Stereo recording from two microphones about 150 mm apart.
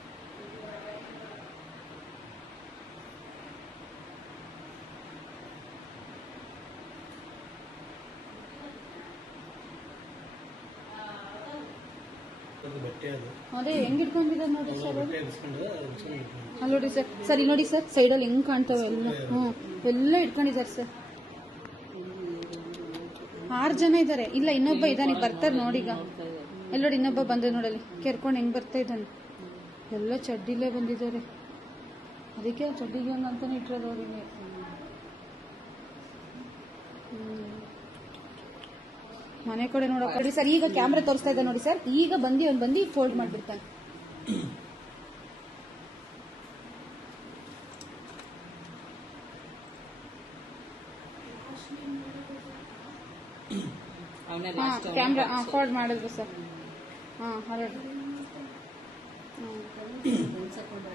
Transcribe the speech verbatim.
ಅದೇ ಹೆಂಗ್ ಇಟ್ಕೊಂಡಿದ್ದಾರೆ ನೋಡಿ ಸರ್, ಅಲ್ಲಿ ನೋಡಿ ಸರ್. ಸರ್ ಇಲ್ಲಿ ನೋಡಿ ಸರ್, ಸೈಡಲ್ಲಿ ಹೆಂಗ್ ಕಾಣ್ತಾವೆ ಎಲ್ಲ. ಹ್ಞೂ ಎಲ್ಲ ಇಟ್ಕೊಂಡಿದ್ದಾರೆ ಸರ್. ಆರು ಜನ ಇದ್ದಾರೆ. ಇಲ್ಲ ಇನ್ನೊಬ್ಬ ಇದ್ದಾನೆ, ಬರ್ತಾರೆ ನೋಡಿ ಈಗ. ಎಲ್ಲ ನೋಡಿ ಇನ್ನೊಬ್ಬ ಬಂದ ನೋಡಲ್ಲಿ ಕೆರ್ಕೊಂಡು ಹೆಂಗ್ ಬರ್ತಾ ಇದ್ದಾನೆ. ಎಲ್ಲ ಚಡ್ಡಿಲೇ ಬಂದಿದ್ದಾರೆ, ಅದಕ್ಕೆ ಚಡ್ಡಿಗೆ ಒಂದು ಅಂತಾನೆ ಇಟ್ಟಿರೋದು ಅವರಿಗೆ. ಮನೆ ಕಡೆ ನೋಡಕ್ ನೋಡಿ ಸರ್. ಈಗ ಕ್ಯಾಮ್ರಾ ತೋರಿಸ್ತಾ ಇದ್ದ ನೋಡಿ ಸರ್. ಈಗ ಬಂದು ಅವ್ನು ಬಂದು ಫೋಲ್ಡ್ ಮಾಡ್ಬಿಡ್ತಾನೆ. ಕ್ಯಾಮ್ರಾ ಫೋಲ್ಡ್ ಮಾಡಿದ್ರು ಸರ್. ಹಾ ಹೌದು.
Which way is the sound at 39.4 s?
5° left (ahead or behind).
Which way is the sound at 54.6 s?
15° right (ahead or behind).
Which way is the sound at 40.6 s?
20° right (ahead or behind).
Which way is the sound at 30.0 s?
Centre (ahead or behind).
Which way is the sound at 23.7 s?
Centre (ahead or behind).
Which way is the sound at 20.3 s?
15° right (ahead or behind).